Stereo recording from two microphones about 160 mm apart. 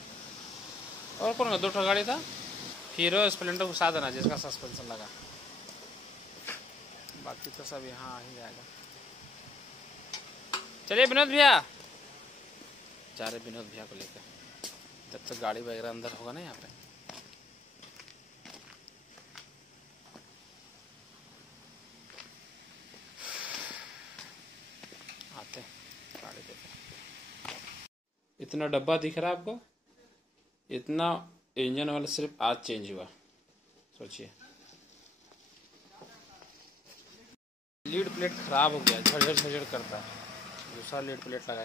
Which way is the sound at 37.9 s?
10° left (ahead or behind).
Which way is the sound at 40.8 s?
15° left (ahead or behind).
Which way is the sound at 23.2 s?
10° right (ahead or behind).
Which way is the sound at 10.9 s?
5° right (ahead or behind).